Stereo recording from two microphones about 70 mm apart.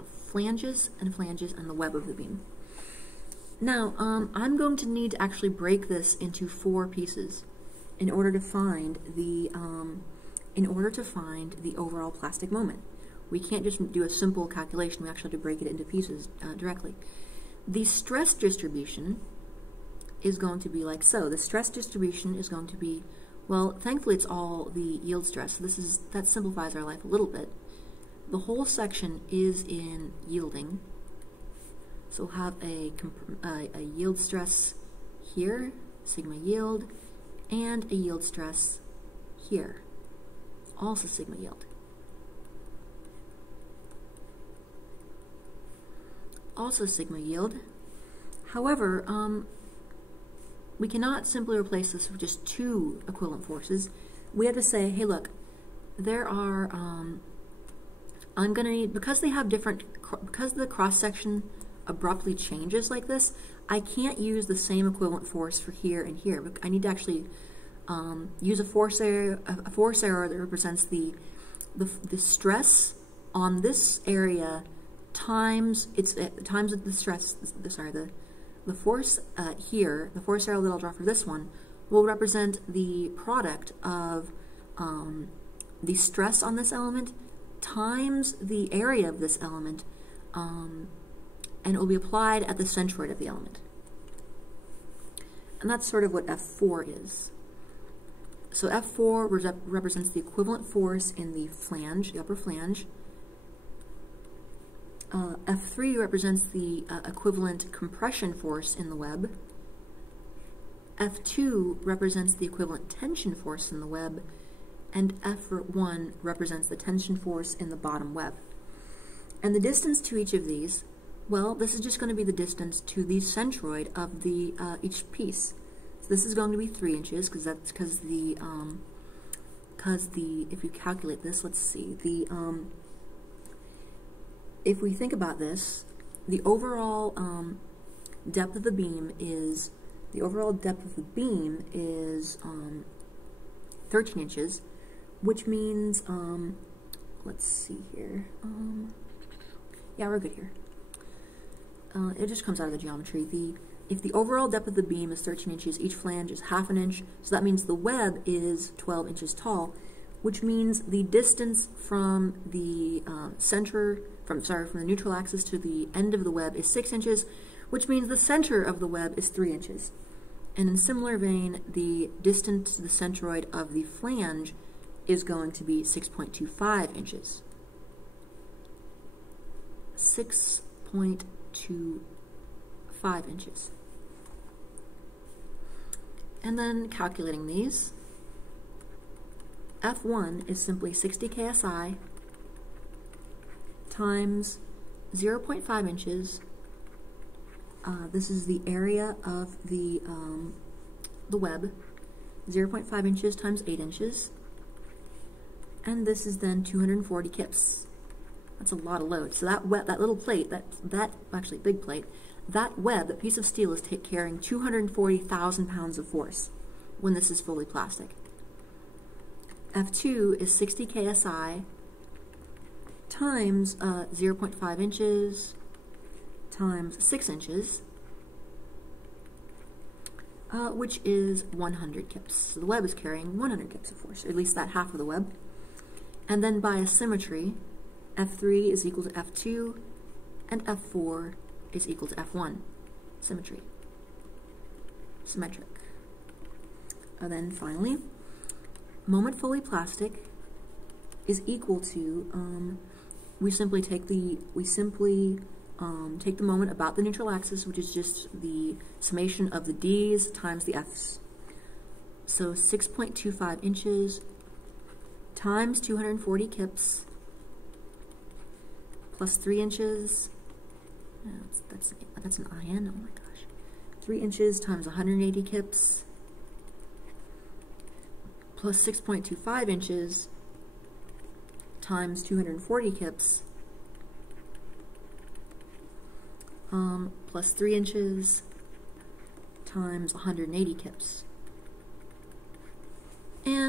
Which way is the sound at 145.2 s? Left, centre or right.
Right.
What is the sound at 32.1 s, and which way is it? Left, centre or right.
Speech, right.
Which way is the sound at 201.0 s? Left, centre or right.
Right.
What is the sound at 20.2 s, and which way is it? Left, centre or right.
A woman's voice, centre.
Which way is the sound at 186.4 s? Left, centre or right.
Centre.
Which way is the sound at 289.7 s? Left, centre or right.
Right.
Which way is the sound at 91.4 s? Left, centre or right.
Right.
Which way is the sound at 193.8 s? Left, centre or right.
Right.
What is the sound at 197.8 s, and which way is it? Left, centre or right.
Speech, right.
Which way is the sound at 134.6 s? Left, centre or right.
Right.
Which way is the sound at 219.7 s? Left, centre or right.
Right.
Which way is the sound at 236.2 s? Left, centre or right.
Right.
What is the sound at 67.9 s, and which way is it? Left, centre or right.
Speech, right.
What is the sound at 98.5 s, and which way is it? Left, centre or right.
A woman's voice, right.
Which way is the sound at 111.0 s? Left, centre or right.
Right.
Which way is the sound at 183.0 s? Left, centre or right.
Right.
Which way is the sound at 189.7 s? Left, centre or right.
Right.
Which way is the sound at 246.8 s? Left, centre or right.
Right.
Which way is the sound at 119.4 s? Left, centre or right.
Right.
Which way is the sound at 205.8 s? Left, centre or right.
Right.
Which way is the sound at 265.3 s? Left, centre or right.
Right.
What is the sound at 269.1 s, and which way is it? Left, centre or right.
Speech, right.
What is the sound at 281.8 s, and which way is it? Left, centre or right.
A woman's voice, right.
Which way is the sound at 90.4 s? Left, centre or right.
Right.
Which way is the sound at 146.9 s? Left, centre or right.
Right.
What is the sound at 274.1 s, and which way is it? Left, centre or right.
A woman's voice, right.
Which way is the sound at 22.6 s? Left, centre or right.
Right.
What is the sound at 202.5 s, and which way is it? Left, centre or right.
Speech, right.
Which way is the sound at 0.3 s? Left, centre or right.
Centre.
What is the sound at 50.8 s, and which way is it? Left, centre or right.
Speech, centre.